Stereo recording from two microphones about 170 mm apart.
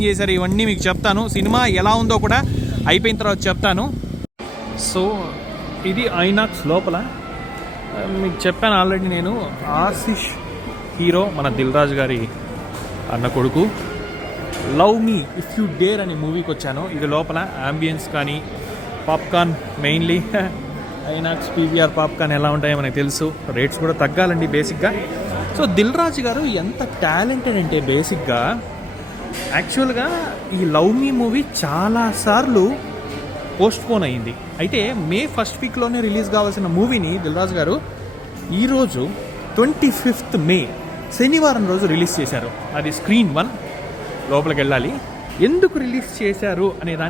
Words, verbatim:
చేశారు ఇవన్నీ మీకు చెప్తాను. సినిమా ఎలా ఉందో కూడా అయిపోయిన తర్వాత చెప్తాను. సో ఇది ఐనాక్స్ లోపల మీకు చెప్పాను ఆల్రెడీ. నేను ఆశిష్ హీరో మన దిల్ రాజు గారి అన్న కొడుకు. Love me if you dare అనే మూవీకి వచ్చాను. ఇది లోపల అంబియన్స్ కానీ popcorn mainly INOX PVR popcorn ఎలా ఉంటాయో మనకు తెలుసు. రేట్స్ కూడా తగ్గాలండి బేసిక్గా. సో దిల్ రాజు గారు ఎంత టాలెంటెడ్ అంటే బేసిక్గా యాక్చువల్గా ఈ లవ్ మీ మూవీ చాలాసార్లు పోస్ట్ పోన్ అయ్యింది. అయితే మే ఫస్ట్ వీక్లోనే రిలీజ్ కావాల్సిన మూవీని దిల్ రాజు గారు ఈరోజు ట్వంటీ ఫిఫ్త్ మే శనివారం రోజు రిలీజ్ చేశారు. అది స్క్రీన్ వన్ లోపలికి వెళ్ళాలి. ఎందుకు రిలీజ్ చేశారు అనే దాన్ని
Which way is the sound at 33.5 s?
5° right (ahead or behind).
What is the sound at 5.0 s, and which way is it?
Speech, 5° left (ahead or behind).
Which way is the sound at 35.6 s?
20° left (ahead or behind).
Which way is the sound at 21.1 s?
30° left (ahead or behind).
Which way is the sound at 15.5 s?
25° left (ahead or behind).